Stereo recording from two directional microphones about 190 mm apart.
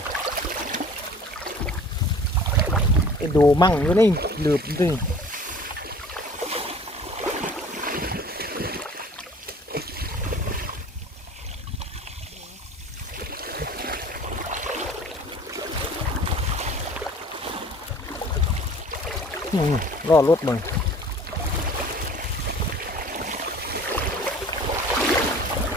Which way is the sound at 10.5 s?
50° right (ahead or behind).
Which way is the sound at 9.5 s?
55° right (ahead or behind).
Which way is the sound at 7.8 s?
45° right (ahead or behind).